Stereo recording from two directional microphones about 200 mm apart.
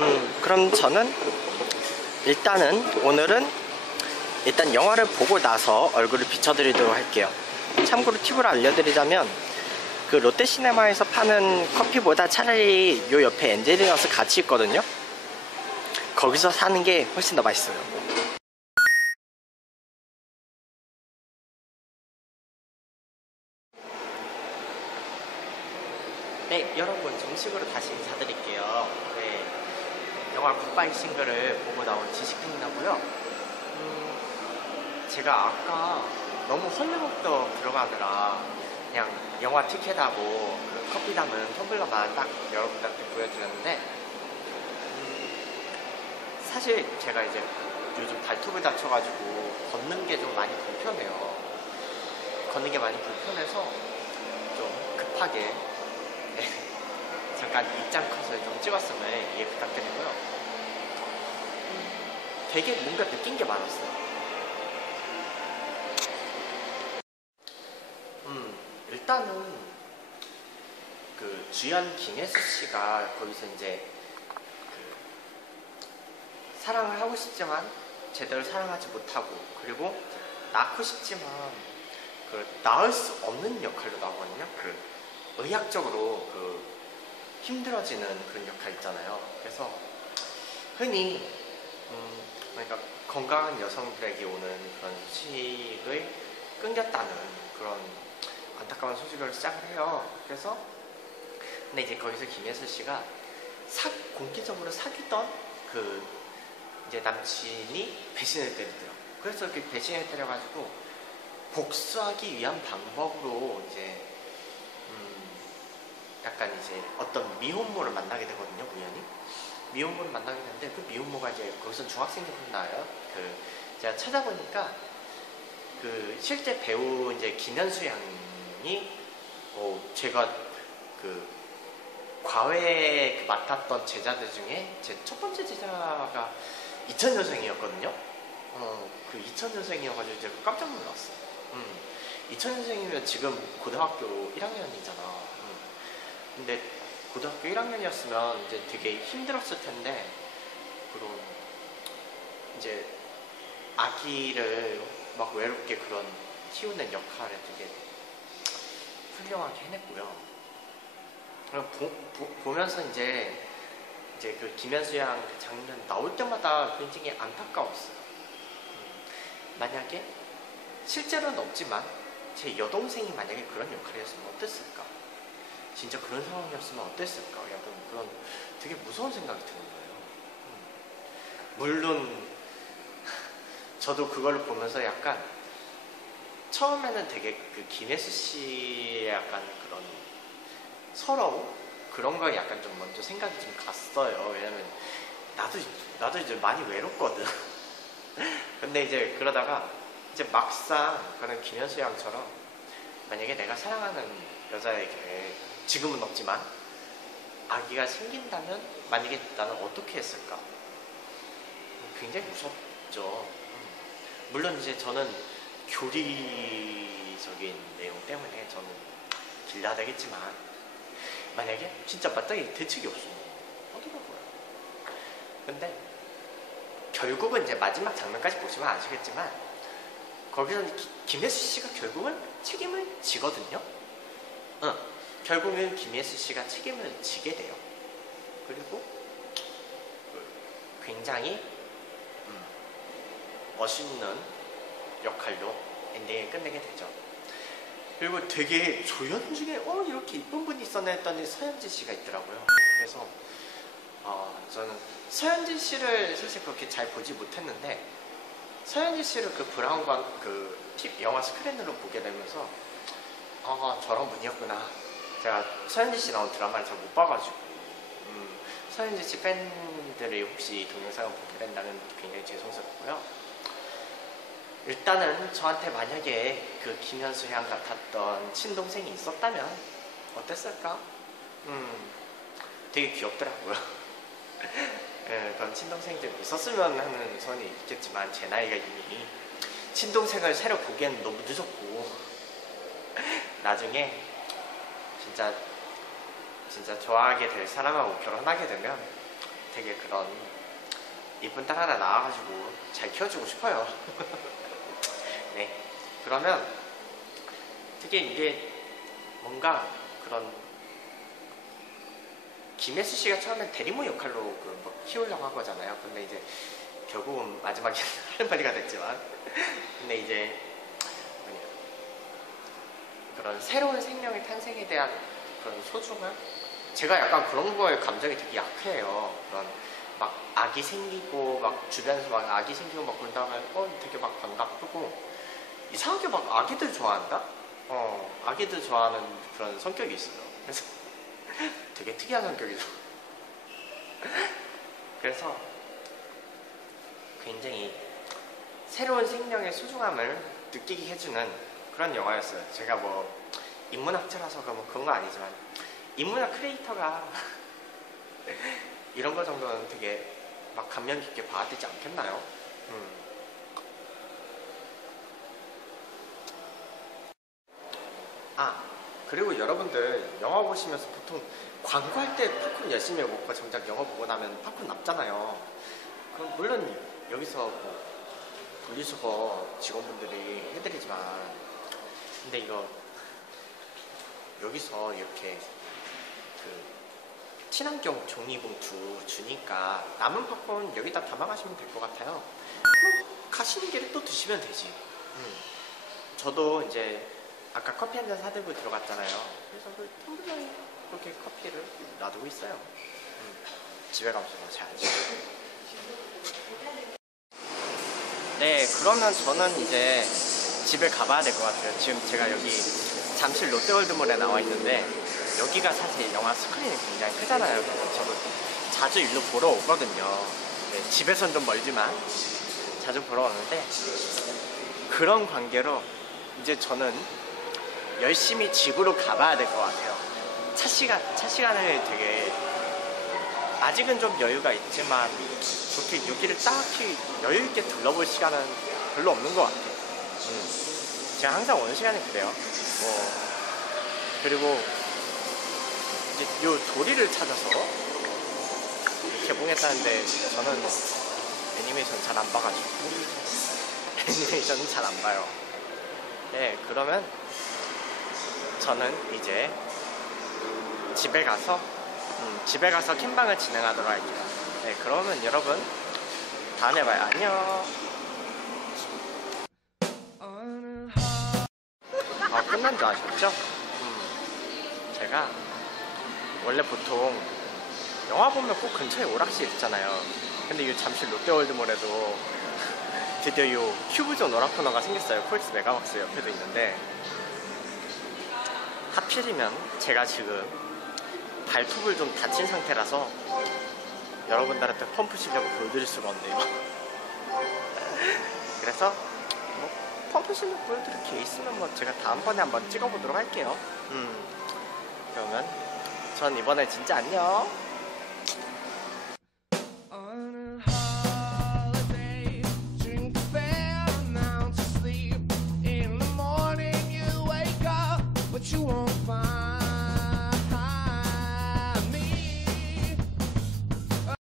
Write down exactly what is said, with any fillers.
음, 그럼 저는 일단은 오늘은 일단 영화를 보고 나서 얼굴을 비춰드리도록 할게요. 참고로 팁을 알려드리자면 그 롯데시네마에서 파는 커피보다 차라리 요 옆에 엔젤리너스 같이 있거든요. 거기서 사는 게 훨씬 더 맛있어요. 네, 여러분 정식으로 다시 인사드릴게요. 네, 영화 굿바이 싱글을 보고 나온 지식팬이라고요. 음, 제가 아까 너무 헐레먹떡 들어가느라 그냥 영화 티켓하고 그 커피 담은 텀블러만 딱 여러분들한테 보여드렸는데, 음, 사실 제가 이제 요즘 발톱을 다쳐가지고 걷는 게 좀 많이 불편해요. 걷는 게 많이 불편해서 좀 급하게 잠깐 입장 컷을 좀 찍었음을 이해 부탁드리고요. 음, 되게 뭔가 느낀 게 많았어요. 음, 일단은 그 주연 김혜수 씨가 거기서 이제 그 사랑을 하고 싶지만 제대로 사랑하지 못하고, 그리고 낳고 싶지만 그 낳을 수 없는 역할로 나오거든요. 그 의학적으로 그 힘들어지는 그런 역할 있잖아요. 그래서 흔히 음, 그러니까 건강한 여성들에게 오는 그런 소식을 끊겼다는 그런 안타까운 소식을 시작을 해요. 그래서 근데 이제 거기서 김혜수 씨가 사, 공개적으로 사귀던 그 이제 남친이 배신을 때리더라고요. 그래서 그 배신을 때려가지고 복수하기 위한 방법으로 이제 음, 약간 이제 어떤 미혼모를 만나게 되거든요. 우연히 미혼모를 만나게 되는데, 그 미혼모가 이제 거기서 중학생이 나와요. 그 제가 찾아보니까 그 실제 배우 이제 김현수 양이 어, 제가 그 과외 그 맡았던 제자들 중에 제 첫 번째 제자가 이천 년생이었거든요. 어, 그 이천 년생이어가지고 제가 깜짝 놀랐어. 음, 이천 년생이면 지금 고등학교 일 학년이잖아. 음. 근데 고등학교 일 학년이었으면 이제 되게 힘들었을 텐데, 그런 이제 아기를 막 외롭게 그런 키우는 역할을 되게 훌륭하게 해냈고요. 보, 보, 보면서 이제 이제 그 김현수 양 그 장면 나올 때마다 굉장히 안타까웠어요. 음, 만약에 실제로는 없지만 제 여동생이 만약에 그런 역할이었으면 어땠을까? 진짜 그런 상황이었으면 어땠을까? 약간 그런 되게 무서운 생각이 드는 거예요. 음. 물론 저도 그걸 보면서 약간 처음에는 되게 그 김혜수 씨의 약간 그런 서러움? 그런 거에 약간 좀 먼저 생각이 좀 갔어요. 왜냐면 나도, 나도 이제 많이 외롭거든. 근데 이제 그러다가 이제 막상 그런 김현수 양처럼 만약에 내가 사랑하는 여자에게 지금은 없지만 아기가 생긴다면 만약에 나는 어떻게 했을까? 굉장히 무섭죠. 물론 이제 저는 교리적인 내용 때문에 저는 길라되겠지만 만약에 진짜 마땅히 대책이 없으면 어떡하고요. 근데 결국은 이제 마지막 장면까지 보시면 아시겠지만 거기서는 김혜수 씨가 결국은 책임을 지거든요. 응. 결국은 김혜수 씨가 책임을 지게 돼요. 그리고 굉장히 음, 멋있는 역할로 엔딩을 끝내게 되죠. 그리고 되게 조연 중에 어 이렇게 이쁜 분이 있었나 했더니 서현진 씨가 있더라고요. 그래서 어, 저는 서현진 씨를 사실 그렇게 잘 보지 못했는데 서현진 씨를 그 브라운관 그 팁 영화 스크린으로 보게 되면서 아 저런 분이었구나. 제가 서현진 씨 나온 드라마를 잘 못 봐가지고 음, 서현진 씨 팬들이 혹시 동영상을 보게 된다면 굉장히 죄송스럽고요. 일단은 저한테 만약에 그 김현수 양 같았던 친동생이 있었다면 어땠을까? 음, 되게 귀엽더라고요. 예, 그런 친동생이 있었으면 하는 소원이 있겠지만 제 나이가 이미 친동생을 새로 보기에는 너무 늦었고 나중에 진짜 진짜 좋아하게 될 사람하고 결혼하게 되면 되게 그런 이쁜 딸 하나 낳아가지고 잘 키워주고 싶어요. 네, 그러면 되게 이게 뭔가 그런 김혜수 씨가 처음엔 대리모 역할로 그 뭐 키우려고 한 거잖아요. 근데 이제 결국은 마지막에 할머니가 됐지만, 근데 이제 그런 새로운 생명의 탄생에 대한 그런 소중함? 제가 약간 그런 거에 감정이 되게 약해요. 그런 막 아기 생기고 막 주변에서 막 아기 생기고 막 그런다면 어 되게 막 반갑고 이상하게 막 아기들 좋아한다? 어 아기들 좋아하는 그런 성격이 있어요. 그래서 되게 특이한 성격이죠. 그래서 굉장히 새로운 생명의 소중함을 느끼게 해주는 그런 영화였어요. 제가 뭐 인문학자라서 뭐 그런 거 아니지만 인문학 크리에이터가 이런 거 정도는 되게 막 감명 깊게 봐야 되지 않겠나요? 음. 아, 그리고 여러분들 영화 보시면서 보통 광고할 때 팝콘 열심히 먹고 정작 영화 보고 나면 팝콘 남잖아요. 그럼 물론 여기서 뭐 분리수거 직원분들이 해드리지만, 근데 이거 여기서 이렇게 그 친환경 종이봉투 주니까 남은 팝콘 여기다 담아가시면 될 것 같아요. 뭐 가시는 길에 또 드시면 되지. 음. 저도 이제 아까 커피 한 잔 사들고 들어갔잖아요. 그래서 그 텀블러에 그렇게 커피를 놔두고 있어요. 음. 집에 가면서 마셔야지. 네, 그러면 저는 이제 집에 가봐야 될 것 같아요. 지금 제가 여기 잠실 롯데월드몰에 나와 있는데 여기가 사실 영화 스크린이 굉장히 크잖아요. 그래서 저도 자주 일로 보러 오거든요. 네, 집에선 좀 멀지만 자주 보러 오는데, 그런 관계로 이제 저는 열심히 집으로 가봐야 될 것 같아요. 차 시간, 차 시간을 되게 아직은 좀 여유가 있지만 그렇게 여기를 딱히 여유있게 둘러볼 시간은 별로 없는 것 같아요. 음. 제가 항상 오는 시간이 그래요. 뭐 그리고 이제 요 도리를 찾아서 개봉했다는데 저는 애니메이션 잘 안 봐가지고 애니메이션은 잘 안 봐요. 네, 그러면 저는 이제 집에 가서 음, 집에 가서 캠방을 진행하도록 할게요. 네, 그러면 여러분 다음에 봐요. 안녕. 아, 끝난 줄 아셨죠? 음, 제가 원래 보통 영화 보면 꼭 근처에 오락실 있잖아요. 근데 이 잠실 롯데월드몰에도 드디어 이 큐브존 오락코너가 생겼어요. 콜스 메가박스 옆에도 있는데, 하필이면 제가 지금 발톱을 좀 다친 상태라서 여러분들한테 펌프 실력을 보여드릴 수가 없네요. 그래서 뭐 펌프 실력 보여드릴 기회 있으면 뭐 제가 다음번에 한번 찍어보도록 할게요. 음, 그러면 전 이번에 진짜 안녕.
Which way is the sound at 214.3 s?
5° left (ahead or behind).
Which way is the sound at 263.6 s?
10° left (ahead or behind).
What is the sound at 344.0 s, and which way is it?
Speech, 10° left (ahead or behind).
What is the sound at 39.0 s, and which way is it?
A man's voice, 15° left (ahead or behind).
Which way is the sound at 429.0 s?
15° left (ahead or behind).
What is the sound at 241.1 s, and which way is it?
Speech, 5° left (ahead or behind).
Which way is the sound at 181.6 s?
10° left (ahead or behind).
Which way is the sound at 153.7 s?
10° left (ahead or behind).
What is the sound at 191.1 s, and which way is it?
Speech, 10° left (ahead or behind).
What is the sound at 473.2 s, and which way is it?
Speech, 20° left (ahead or behind).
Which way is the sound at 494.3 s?
15° left (ahead or behind).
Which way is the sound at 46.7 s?
15° left (ahead or behind).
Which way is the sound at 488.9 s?
15° left (ahead or behind).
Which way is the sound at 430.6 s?
10° left (ahead or behind).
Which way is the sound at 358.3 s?
10° left (ahead or behind).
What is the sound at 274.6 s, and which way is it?
Speech, 10° left (ahead or behind).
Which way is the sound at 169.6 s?
10° left (ahead or behind).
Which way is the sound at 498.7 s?
15° left (ahead or behind).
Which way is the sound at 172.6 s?
10° left (ahead or behind).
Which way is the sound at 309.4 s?
10° left (ahead or behind).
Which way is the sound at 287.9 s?
10° left (ahead or behind).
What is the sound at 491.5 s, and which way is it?
Speech, 15° left (ahead or behind).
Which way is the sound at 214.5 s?
10° left (ahead or behind).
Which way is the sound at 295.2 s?
10° left (ahead or behind).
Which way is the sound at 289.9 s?
10° left (ahead or behind).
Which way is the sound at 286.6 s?
5° left (ahead or behind).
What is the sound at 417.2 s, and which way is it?
Speech, 15° left (ahead or behind).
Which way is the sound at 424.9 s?
15° left (ahead or behind).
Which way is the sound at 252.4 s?
Centre (ahead or behind).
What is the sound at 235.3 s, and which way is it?
A man's voice, 10° left (ahead or behind).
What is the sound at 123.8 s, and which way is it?
A man's voice, 10° left (ahead or behind).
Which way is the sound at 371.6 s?
15° left (ahead or behind).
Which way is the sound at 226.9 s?
10° left (ahead or behind).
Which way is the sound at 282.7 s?
5° left (ahead or behind).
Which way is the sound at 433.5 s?
15° left (ahead or behind).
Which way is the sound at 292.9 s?
10° left (ahead or behind).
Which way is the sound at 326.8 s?
10° left (ahead or behind).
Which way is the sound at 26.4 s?
10° left (ahead or behind).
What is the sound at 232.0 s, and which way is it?
A man's voice, 10° left (ahead or behind).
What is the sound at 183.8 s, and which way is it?
A man's voice, 10° left (ahead or behind).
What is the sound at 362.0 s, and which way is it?
A man's voice, 10° left (ahead or behind).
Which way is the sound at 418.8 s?
15° left (ahead or behind).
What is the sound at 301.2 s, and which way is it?
A man's voice, 10° left (ahead or behind).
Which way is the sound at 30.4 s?
15° left (ahead or behind).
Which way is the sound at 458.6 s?
10° left (ahead or behind).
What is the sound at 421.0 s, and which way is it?
Speech, 15° left (ahead or behind).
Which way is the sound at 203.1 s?
10° left (ahead or behind).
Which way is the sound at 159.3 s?
5° left (ahead or behind).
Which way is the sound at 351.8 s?
10° left (ahead or behind).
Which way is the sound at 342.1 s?
5° left (ahead or behind).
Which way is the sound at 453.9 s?
15° left (ahead or behind).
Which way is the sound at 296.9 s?
10° left (ahead or behind).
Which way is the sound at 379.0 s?
15° left (ahead or behind).